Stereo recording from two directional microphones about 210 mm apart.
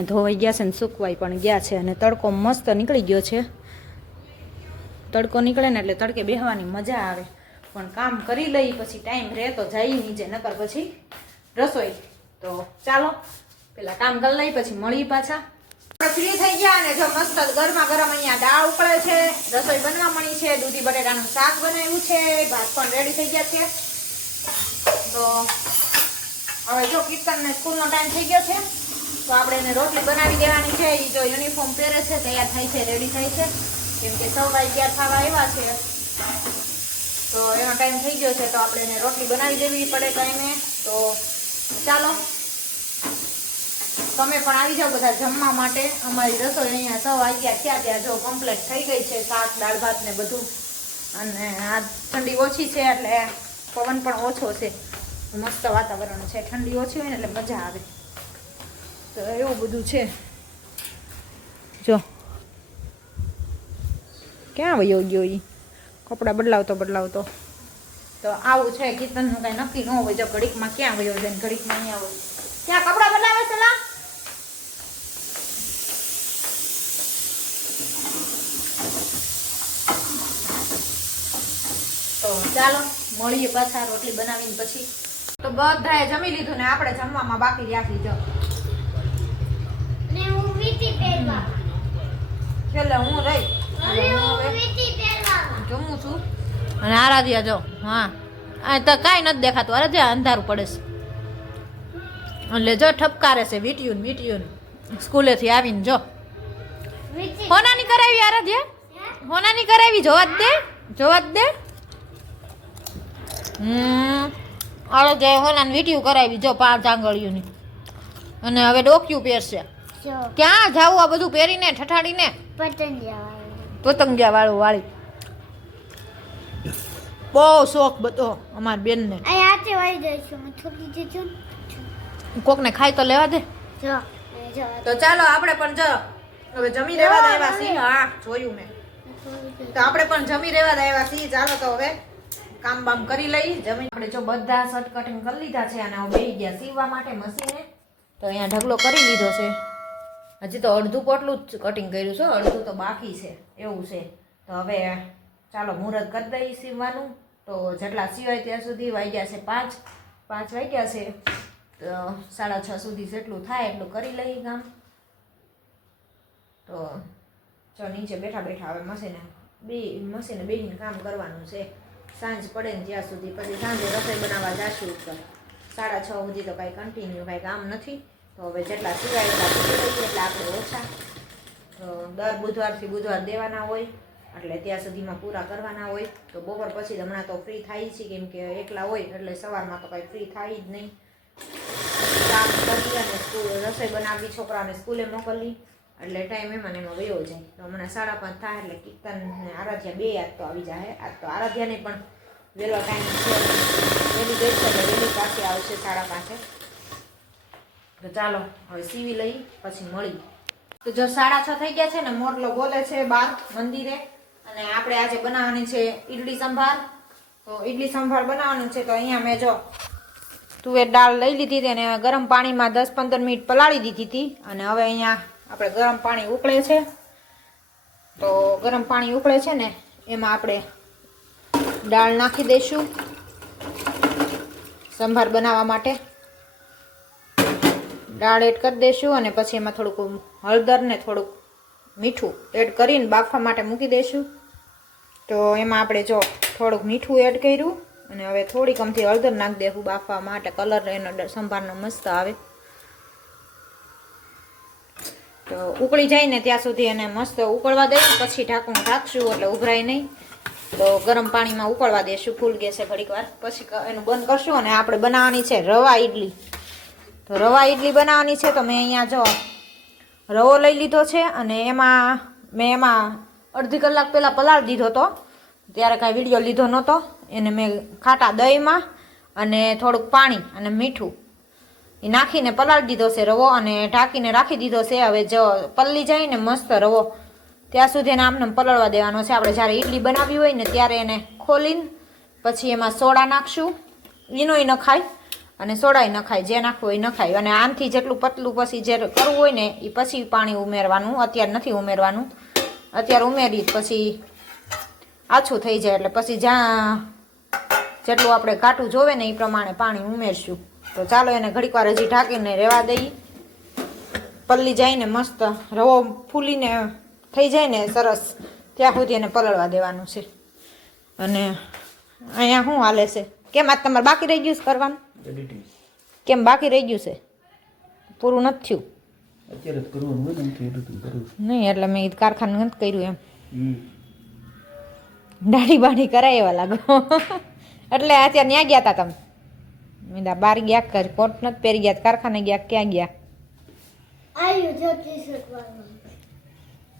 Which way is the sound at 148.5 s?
Centre (ahead or behind).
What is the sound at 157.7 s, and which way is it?
Speech, 10° left (ahead or behind).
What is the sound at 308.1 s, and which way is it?
Speech, 5° left (ahead or behind).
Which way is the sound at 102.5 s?
5° left (ahead or behind).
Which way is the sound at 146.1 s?
Centre (ahead or behind).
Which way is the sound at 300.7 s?
Centre (ahead or behind).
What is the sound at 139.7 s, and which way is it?
A woman's voice, centre (ahead or behind).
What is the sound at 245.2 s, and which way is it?
A woman's voice, 5° left (ahead or behind).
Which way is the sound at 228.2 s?
15° left (ahead or behind).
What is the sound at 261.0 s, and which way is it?
A woman's voice, centre (ahead or behind).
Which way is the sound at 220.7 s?
Centre (ahead or behind).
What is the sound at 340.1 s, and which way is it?
A woman's voice, centre (ahead or behind).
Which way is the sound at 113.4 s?
Centre (ahead or behind).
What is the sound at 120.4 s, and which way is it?
A man's voice, centre (ahead or behind).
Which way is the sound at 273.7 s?
20° right (ahead or behind).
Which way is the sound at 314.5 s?
Centre (ahead or behind).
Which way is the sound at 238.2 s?
5° left (ahead or behind).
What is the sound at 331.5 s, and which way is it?
A woman's voice, centre (ahead or behind).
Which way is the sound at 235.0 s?
5° left (ahead or behind).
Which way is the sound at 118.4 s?
Centre (ahead or behind).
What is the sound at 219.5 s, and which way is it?
Speech, 20° right (ahead or behind).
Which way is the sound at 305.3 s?
Centre (ahead or behind).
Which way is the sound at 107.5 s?
Centre (ahead or behind).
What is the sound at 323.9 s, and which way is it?
A woman's voice, centre (ahead or behind).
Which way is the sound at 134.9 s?
Centre (ahead or behind).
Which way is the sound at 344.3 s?
10° left (ahead or behind).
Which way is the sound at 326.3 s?
Centre (ahead or behind).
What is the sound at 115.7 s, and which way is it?
A man's voice, centre (ahead or behind).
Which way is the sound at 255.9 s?
5° left (ahead or behind).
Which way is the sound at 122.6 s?
15° right (ahead or behind).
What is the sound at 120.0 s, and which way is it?
A child's voice, 25° right (ahead or behind).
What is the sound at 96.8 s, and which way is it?
A woman's voice, 5° right (ahead or behind).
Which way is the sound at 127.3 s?
Centre (ahead or behind).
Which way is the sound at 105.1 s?
5° left (ahead or behind).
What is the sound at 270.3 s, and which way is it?
A woman's voice, 5° left (ahead or behind).